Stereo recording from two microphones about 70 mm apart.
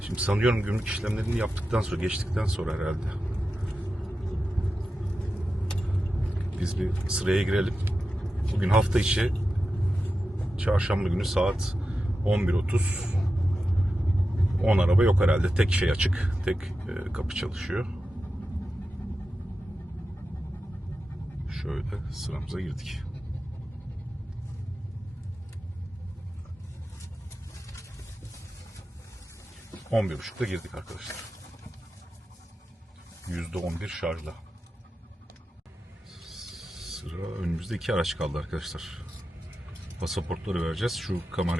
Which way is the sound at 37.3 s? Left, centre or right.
Centre.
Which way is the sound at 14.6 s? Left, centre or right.
Centre.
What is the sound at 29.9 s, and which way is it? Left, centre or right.
Speech, centre.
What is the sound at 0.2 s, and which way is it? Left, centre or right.
Speech, centre.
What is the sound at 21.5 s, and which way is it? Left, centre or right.
Speech, centre.